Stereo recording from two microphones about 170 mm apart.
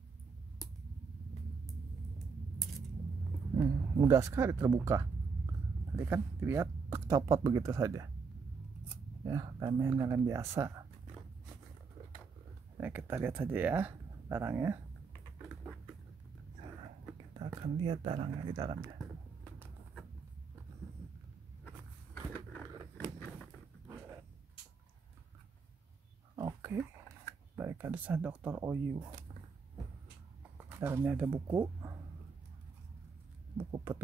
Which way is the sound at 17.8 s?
30° right (ahead or behind).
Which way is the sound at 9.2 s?
20° right (ahead or behind).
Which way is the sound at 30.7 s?
10° right (ahead or behind).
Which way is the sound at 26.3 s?
15° right (ahead or behind).